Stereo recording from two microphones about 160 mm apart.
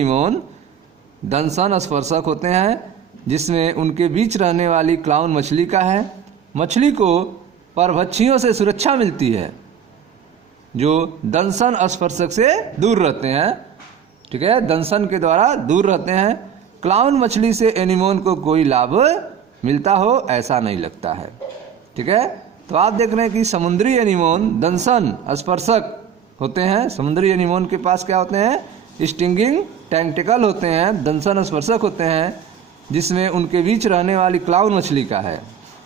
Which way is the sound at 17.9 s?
40° right (ahead or behind).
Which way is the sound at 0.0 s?
45° right (ahead or behind).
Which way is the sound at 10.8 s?
45° right (ahead or behind).